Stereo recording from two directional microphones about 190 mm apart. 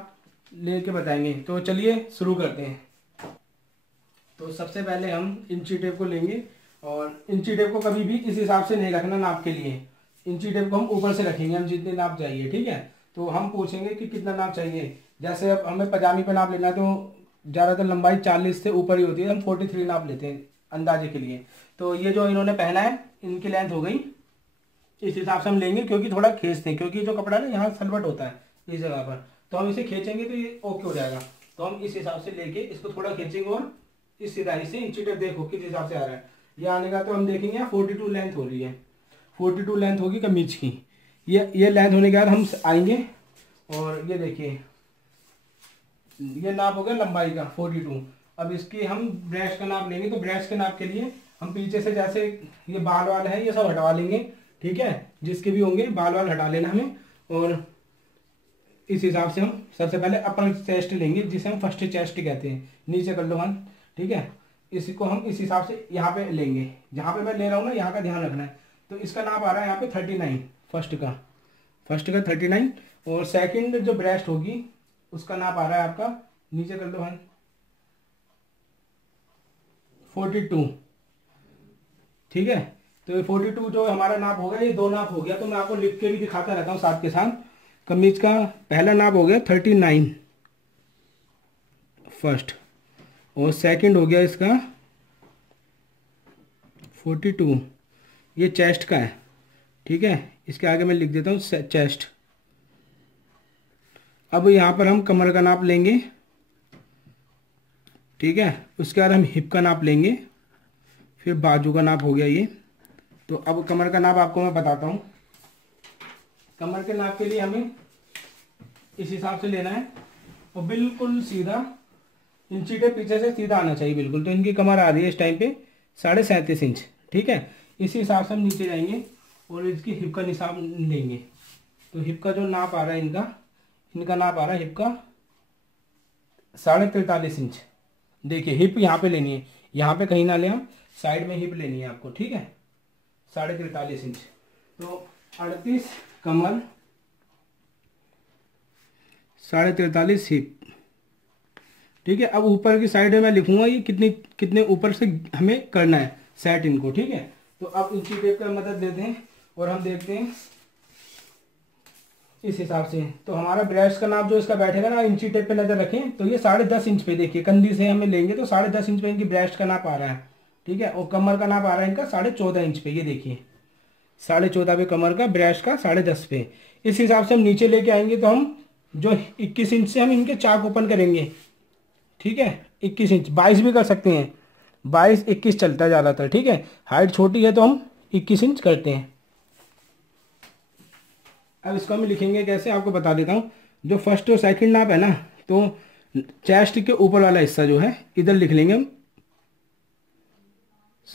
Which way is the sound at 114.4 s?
40° left (ahead or behind).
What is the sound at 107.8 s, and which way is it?
Speech, 50° left (ahead or behind).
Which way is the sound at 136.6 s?
20° left (ahead or behind).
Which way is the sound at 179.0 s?
35° left (ahead or behind).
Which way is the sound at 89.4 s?
50° left (ahead or behind).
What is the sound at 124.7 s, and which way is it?
Speech, 55° left (ahead or behind).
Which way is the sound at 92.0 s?
50° left (ahead or behind).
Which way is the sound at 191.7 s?
40° left (ahead or behind).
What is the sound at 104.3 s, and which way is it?
Speech, 55° left (ahead or behind).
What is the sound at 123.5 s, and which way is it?
Speech, 25° left (ahead or behind).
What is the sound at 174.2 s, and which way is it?
Speech, 35° left (ahead or behind).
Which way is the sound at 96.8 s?
50° left (ahead or behind).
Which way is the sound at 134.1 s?
30° left (ahead or behind).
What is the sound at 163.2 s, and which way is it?
Speech, 25° left (ahead or behind).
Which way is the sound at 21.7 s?
5° left (ahead or behind).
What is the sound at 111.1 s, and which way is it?
A man's voice, 60° left (ahead or behind).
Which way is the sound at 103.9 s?
50° left (ahead or behind).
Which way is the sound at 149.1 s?
45° left (ahead or behind).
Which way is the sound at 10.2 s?
15° left (ahead or behind).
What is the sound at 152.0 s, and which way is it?
Speech, 55° left (ahead or behind).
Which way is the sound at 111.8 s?
55° left (ahead or behind).